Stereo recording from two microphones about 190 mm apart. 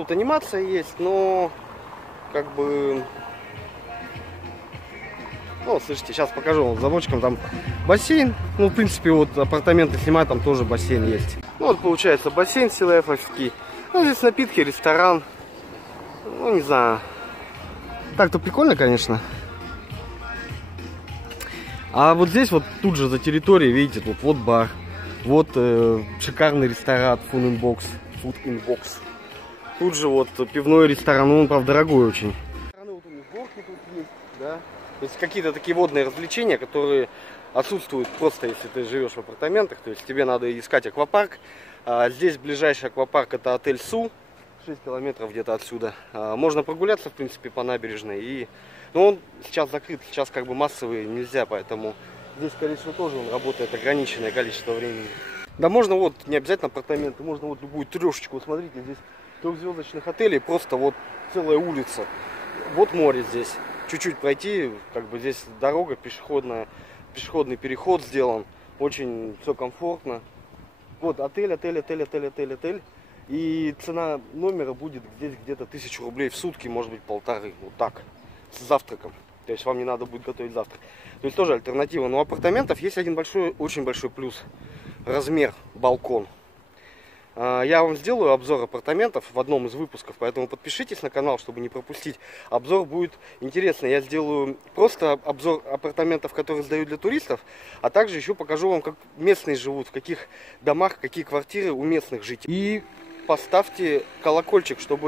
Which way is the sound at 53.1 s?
35° left (ahead or behind).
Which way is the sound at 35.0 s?
5° left (ahead or behind).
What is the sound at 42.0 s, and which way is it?
Speech, 5° left (ahead or behind).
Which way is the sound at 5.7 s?
Centre (ahead or behind).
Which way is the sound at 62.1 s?
55° right (ahead or behind).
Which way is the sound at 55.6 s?
Centre (ahead or behind).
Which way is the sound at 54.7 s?
45° left (ahead or behind).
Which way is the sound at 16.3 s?
10° left (ahead or behind).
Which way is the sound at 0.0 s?
5° right (ahead or behind).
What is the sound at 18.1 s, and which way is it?
Speech, 15° left (ahead or behind).